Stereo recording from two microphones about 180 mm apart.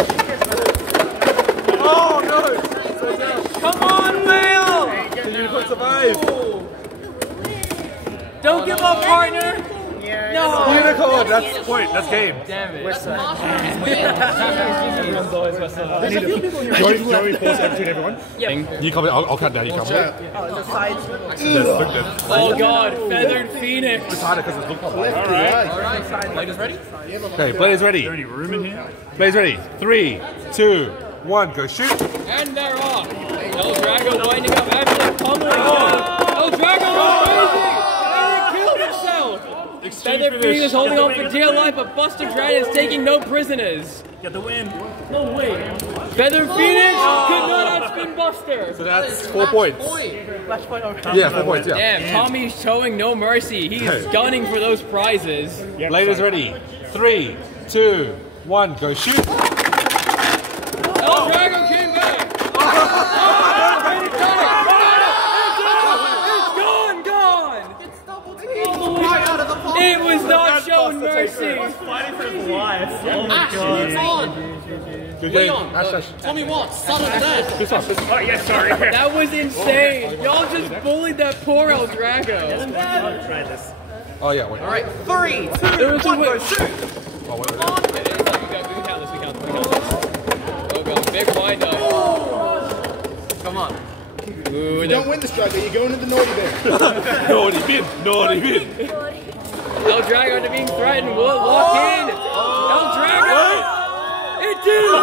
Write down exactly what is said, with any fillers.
Oh no! Come on, Will! Can you put survive? Don't give up, partner! No! Unicorn, that's the point, that's game. Damn it. West side. Everyone's always West side. There's a few people in your team. Do you pause everything, everyone? Yep. You cover it, I'll, I'll cut down, you cover it. Oh, the sides. Oh god, Feathered Phoenix. It's harder because it's looked up. Alright. Alright. Blade is ready? Okay, Blade is ready. Is there any room in here? Blade is ready. Three, two, one, go shoot. And they're off. El Drago winding up after pummeling. El Drago was crazy! Feathered Phoenix is holding on for dear life, but Buster Dragon is taking no prisoners. Get the win. No way. Feathered Phoenix oh. could not outspin Buster. So that's four points. Flash point over. Yeah, four points, yeah. Damn, Tommy's showing no mercy. He's gunning for those prizes. Yep, Blade is ready. Three, two, one, go shoot. El Drago came back. It was not shown mercy. He was fighting for his life. Oh my Ash, god. It's on. Leon, Ash, Ash. Tommy Watts, son of death. This one, this one. Oh, yeah, sorry. That was insane. Y'all just bullied that poor El Drago. I'll try this. Oh, yeah, wait. Alright, three, two, one, go shoot. Oh, wait, wait. On. We can count this, we count this, we count this. Oh, god, big wind up. Oh. Come on. Ooh, you don't win this, Drago. You're going to the naughty bin. Naughty bin, naughty bin. El Drago to being threatened, will it lock in? El Drago! It did!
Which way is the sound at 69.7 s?
45° right (ahead or behind).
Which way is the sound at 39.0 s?
45° right (ahead or behind).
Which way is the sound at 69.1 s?
20° right (ahead or behind).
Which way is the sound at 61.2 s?
40° right (ahead or behind).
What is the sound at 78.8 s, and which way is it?
A man's voice, 50° right (ahead or behind).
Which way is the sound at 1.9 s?
20° left (ahead or behind).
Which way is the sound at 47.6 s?
35° right (ahead or behind).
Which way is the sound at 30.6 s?
40° left (ahead or behind).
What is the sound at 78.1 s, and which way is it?
Speech, 70° right (ahead or behind).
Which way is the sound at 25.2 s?
40° right (ahead or behind).